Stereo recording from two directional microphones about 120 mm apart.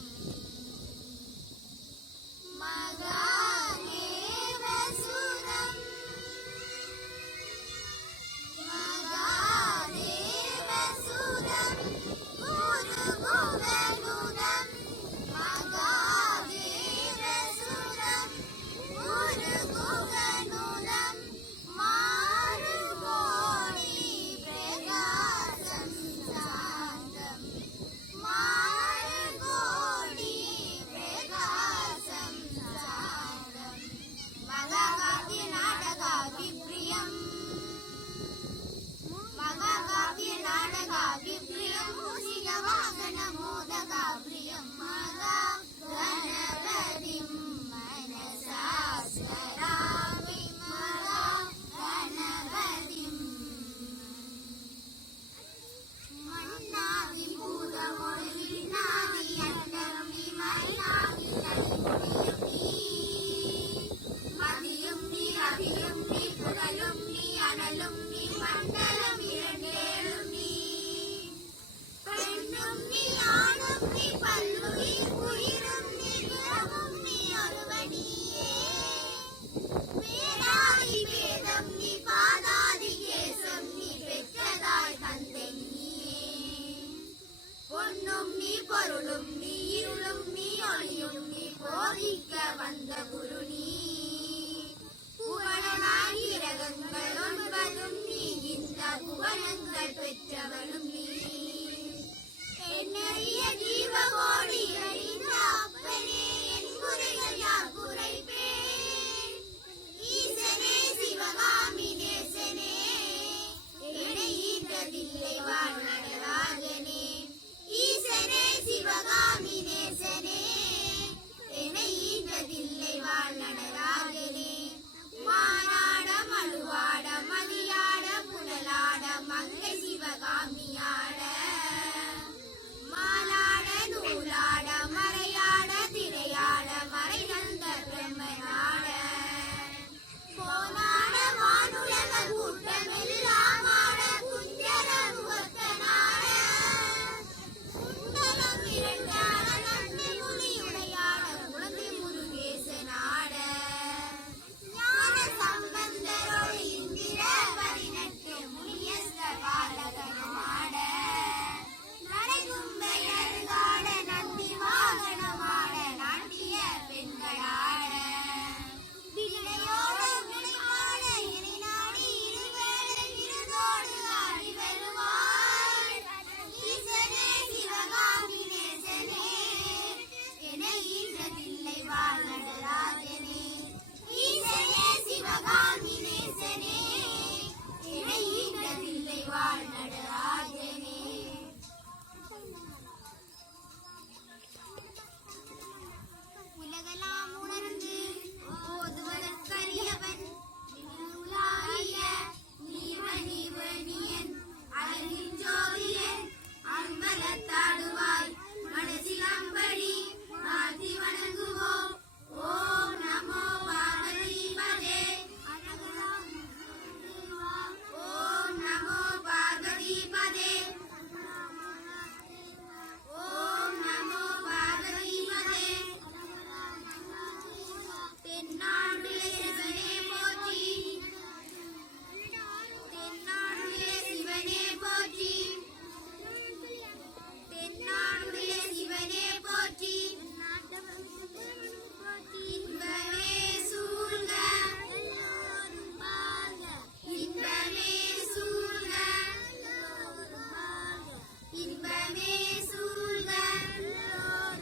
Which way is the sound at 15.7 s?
30° right (ahead or behind).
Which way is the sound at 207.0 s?
35° right (ahead or behind).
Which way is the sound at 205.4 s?
30° right (ahead or behind).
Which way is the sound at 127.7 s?
10° right (ahead or behind).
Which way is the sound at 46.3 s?
30° right (ahead or behind).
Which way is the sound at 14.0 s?
Centre (ahead or behind).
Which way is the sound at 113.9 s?
35° right (ahead or behind).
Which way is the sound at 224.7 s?
35° right (ahead or behind).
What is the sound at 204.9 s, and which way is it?
Child singing, 35° right (ahead or behind).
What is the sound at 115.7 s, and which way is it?
Child singing, 35° right (ahead or behind).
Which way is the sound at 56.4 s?
25° right (ahead or behind).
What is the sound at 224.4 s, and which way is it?
Music, 20° right (ahead or behind).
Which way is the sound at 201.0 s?
35° right (ahead or behind).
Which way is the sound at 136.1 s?
35° right (ahead or behind).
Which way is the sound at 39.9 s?
25° right (ahead or behind).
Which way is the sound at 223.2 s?
30° right (ahead or behind).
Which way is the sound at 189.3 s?
15° right (ahead or behind).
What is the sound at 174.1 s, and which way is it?
Child singing, 30° right (ahead or behind).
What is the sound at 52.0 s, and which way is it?
Child singing, 25° right (ahead or behind).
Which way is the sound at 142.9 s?
35° right (ahead or behind).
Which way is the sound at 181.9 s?
30° right (ahead or behind).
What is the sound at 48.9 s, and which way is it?
Child singing, 25° right (ahead or behind).